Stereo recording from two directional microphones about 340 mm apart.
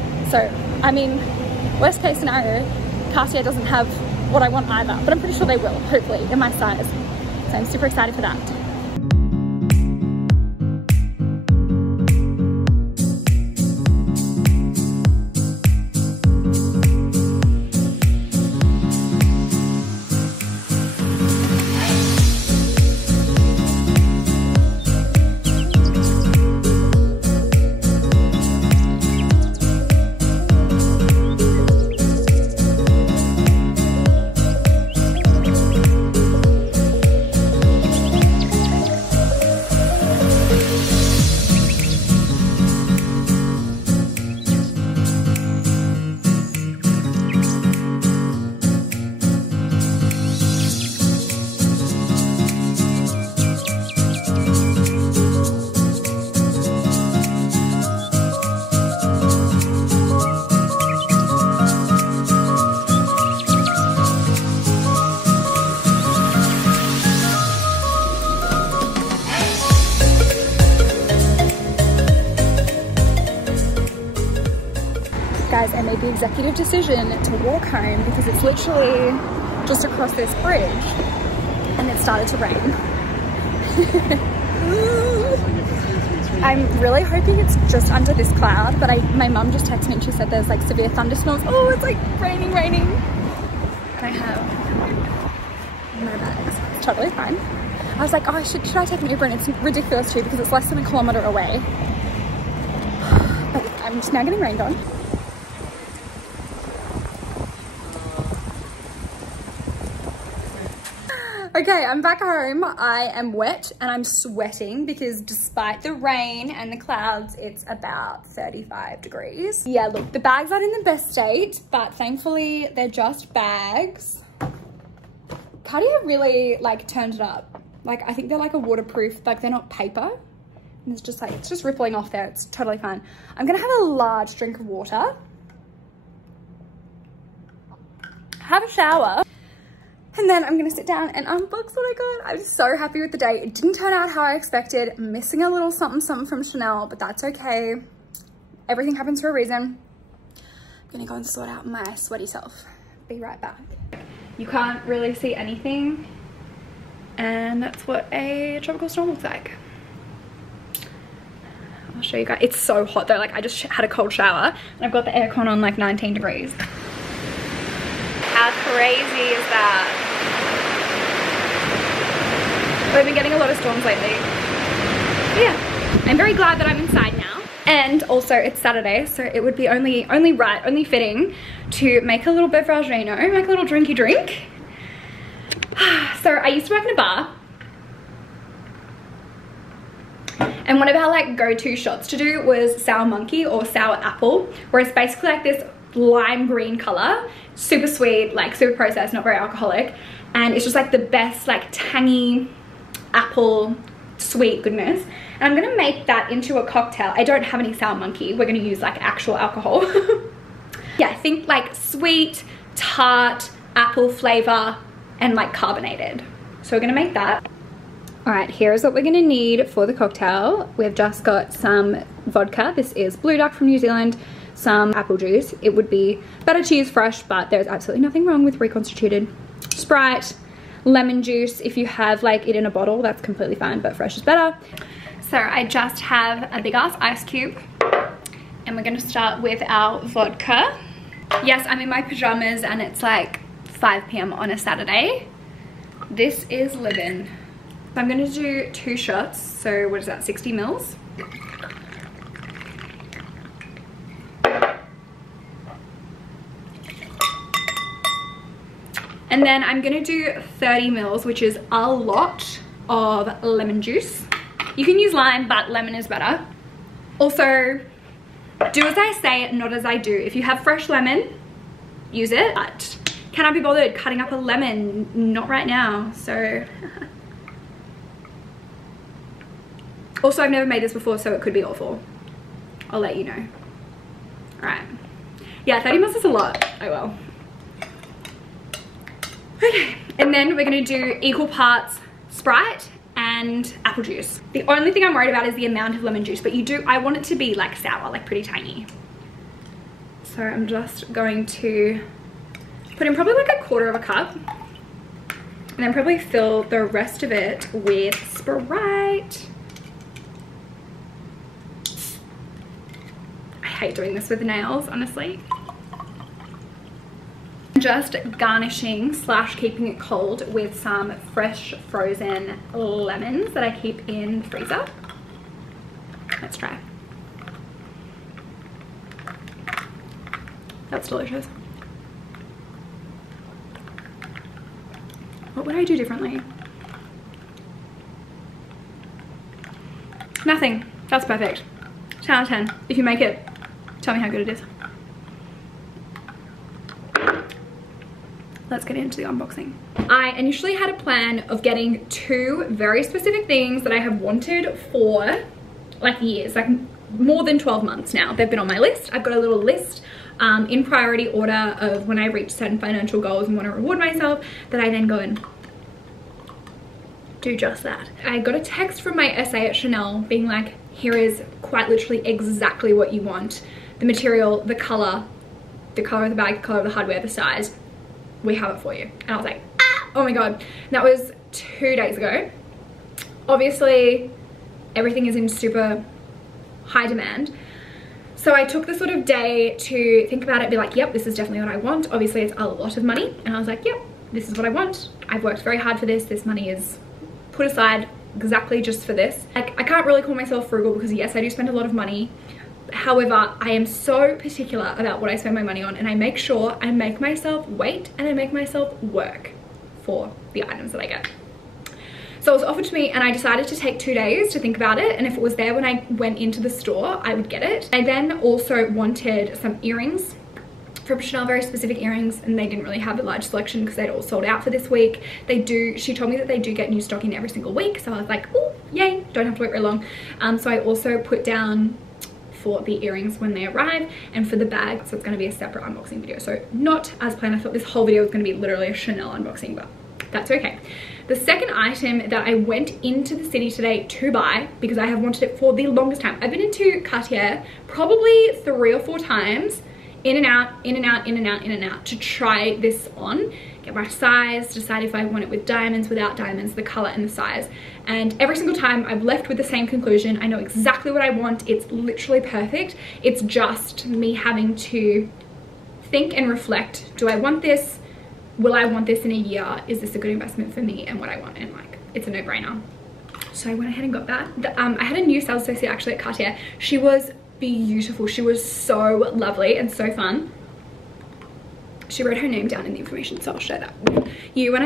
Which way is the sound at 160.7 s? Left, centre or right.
Centre.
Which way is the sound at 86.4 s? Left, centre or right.
Centre.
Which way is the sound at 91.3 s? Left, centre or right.
Centre.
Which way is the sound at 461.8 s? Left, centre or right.
Centre.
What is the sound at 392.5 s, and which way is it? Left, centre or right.
A woman's voice, centre.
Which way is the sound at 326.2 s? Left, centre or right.
Centre.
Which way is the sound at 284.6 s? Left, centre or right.
Centre.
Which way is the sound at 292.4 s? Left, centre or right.
Centre.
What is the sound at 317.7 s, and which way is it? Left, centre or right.
A woman's voice, centre.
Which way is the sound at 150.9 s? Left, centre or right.
Centre.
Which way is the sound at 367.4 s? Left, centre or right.
Centre.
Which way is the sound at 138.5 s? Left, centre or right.
Centre.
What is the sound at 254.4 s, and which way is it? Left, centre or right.
Dishes, centre.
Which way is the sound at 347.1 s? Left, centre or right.
Centre.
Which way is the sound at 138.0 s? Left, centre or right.
Centre.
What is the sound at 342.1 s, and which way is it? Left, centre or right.
Speech, centre.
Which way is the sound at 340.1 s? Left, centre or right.
Centre.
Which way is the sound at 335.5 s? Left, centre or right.
Centre.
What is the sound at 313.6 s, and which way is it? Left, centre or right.
Speech, centre.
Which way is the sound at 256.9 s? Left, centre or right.
Centre.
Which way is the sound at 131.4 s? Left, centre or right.
Centre.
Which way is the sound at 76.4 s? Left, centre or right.
Centre.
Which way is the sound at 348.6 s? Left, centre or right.
Centre.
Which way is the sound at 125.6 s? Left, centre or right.
Centre.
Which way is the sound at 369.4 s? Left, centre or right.
Centre.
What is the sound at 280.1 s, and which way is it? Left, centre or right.
A woman's voice, centre.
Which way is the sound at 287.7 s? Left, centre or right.
Centre.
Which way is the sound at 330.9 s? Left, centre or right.
Centre.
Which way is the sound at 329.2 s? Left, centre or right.
Centre.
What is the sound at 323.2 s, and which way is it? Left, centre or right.
A woman's voice, centre.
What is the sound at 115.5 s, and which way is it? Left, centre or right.
A woman's voice, centre.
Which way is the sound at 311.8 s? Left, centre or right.
Centre.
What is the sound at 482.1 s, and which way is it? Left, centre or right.
A woman's voice, centre.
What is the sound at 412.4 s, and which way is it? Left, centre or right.
A woman's voice, centre.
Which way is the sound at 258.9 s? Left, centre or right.
Centre.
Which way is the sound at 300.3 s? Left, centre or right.
Centre.